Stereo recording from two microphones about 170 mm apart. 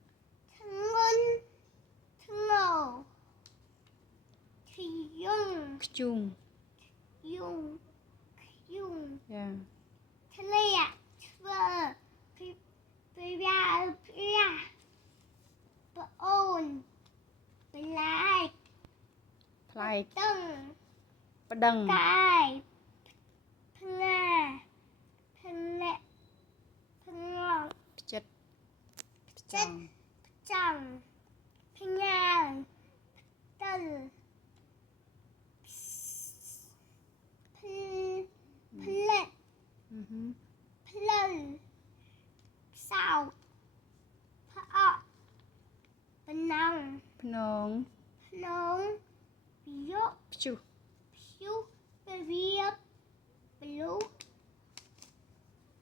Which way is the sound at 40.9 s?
15° left (ahead or behind).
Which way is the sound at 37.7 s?
15° left (ahead or behind).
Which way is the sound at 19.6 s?
20° left (ahead or behind).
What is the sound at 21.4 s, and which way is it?
A woman's voice, 25° left (ahead or behind).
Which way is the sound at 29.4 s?
20° left (ahead or behind).